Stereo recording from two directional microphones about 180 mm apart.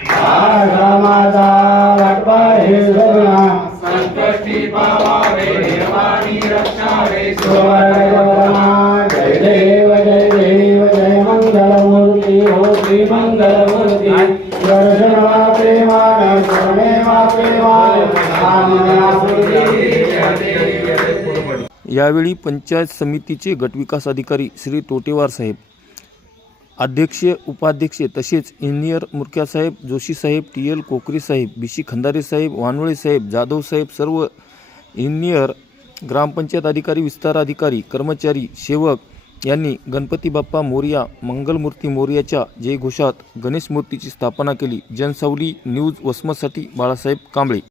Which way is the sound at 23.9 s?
15° left (ahead or behind).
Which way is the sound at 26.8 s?
15° left (ahead or behind).